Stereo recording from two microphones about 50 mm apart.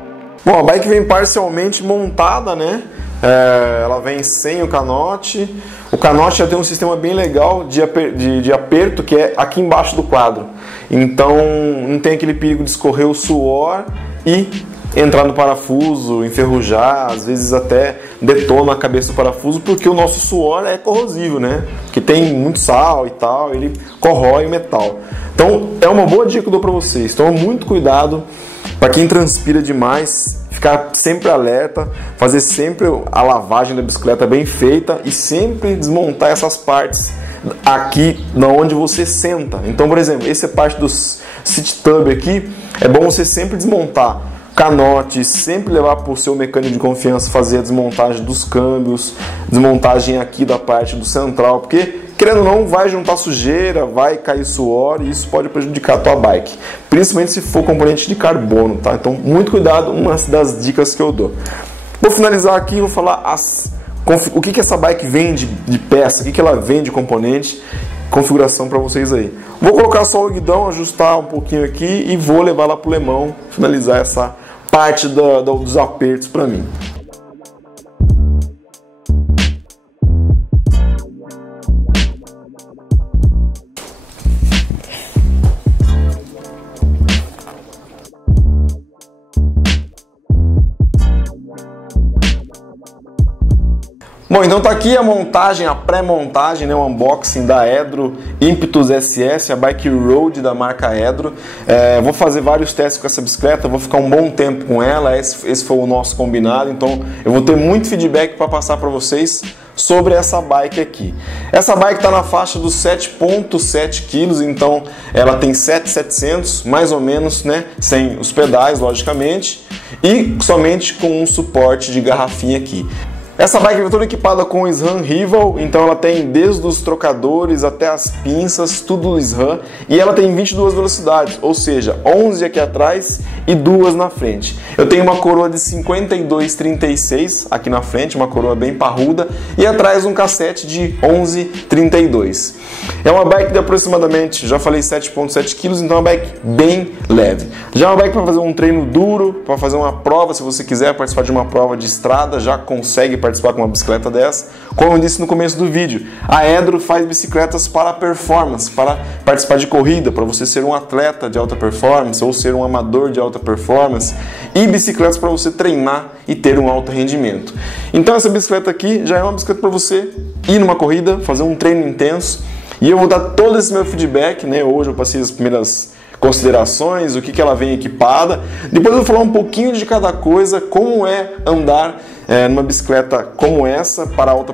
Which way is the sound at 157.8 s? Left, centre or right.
Centre.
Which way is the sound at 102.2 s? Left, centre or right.
Left.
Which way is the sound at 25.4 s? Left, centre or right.
Left.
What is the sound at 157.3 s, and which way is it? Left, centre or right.
Speech, centre.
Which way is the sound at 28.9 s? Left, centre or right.
Left.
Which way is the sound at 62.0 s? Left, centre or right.
Left.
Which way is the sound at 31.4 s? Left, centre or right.
Left.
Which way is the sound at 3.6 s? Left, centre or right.
Left.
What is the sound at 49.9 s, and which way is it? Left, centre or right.
Speech, left.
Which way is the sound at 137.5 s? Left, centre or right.
Left.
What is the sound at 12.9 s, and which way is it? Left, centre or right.
Speech, left.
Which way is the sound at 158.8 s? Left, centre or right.
Centre.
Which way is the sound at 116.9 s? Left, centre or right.
Left.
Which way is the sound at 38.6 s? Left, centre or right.
Left.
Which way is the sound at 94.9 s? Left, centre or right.
Centre.